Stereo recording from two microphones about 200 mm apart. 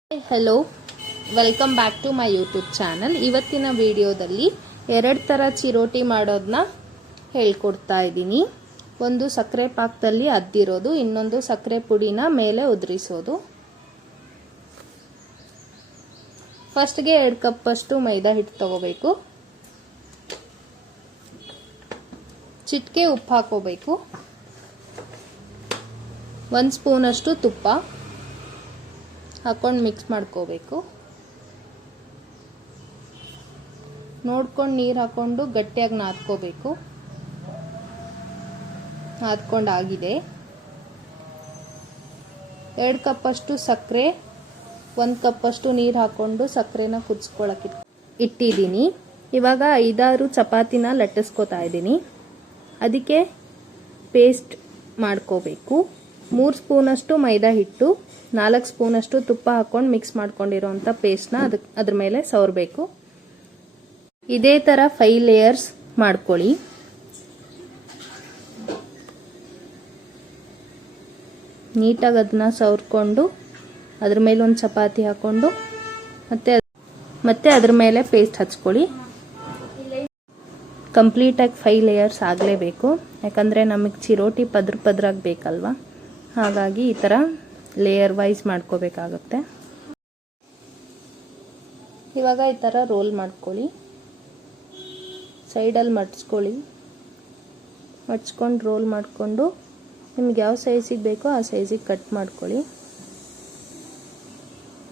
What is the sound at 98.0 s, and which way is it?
Speech, 15° right (ahead or behind).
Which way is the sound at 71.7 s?
15° right (ahead or behind).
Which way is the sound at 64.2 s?
5° left (ahead or behind).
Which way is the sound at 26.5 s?
15° right (ahead or behind).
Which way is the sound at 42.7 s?
20° right (ahead or behind).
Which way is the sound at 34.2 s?
20° right (ahead or behind).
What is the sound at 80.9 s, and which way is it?
A woman's voice, 15° right (ahead or behind).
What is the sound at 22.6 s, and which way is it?
A woman's voice, 25° right (ahead or behind).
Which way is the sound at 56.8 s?
10° right (ahead or behind).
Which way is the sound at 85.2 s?
10° right (ahead or behind).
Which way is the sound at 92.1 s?
20° right (ahead or behind).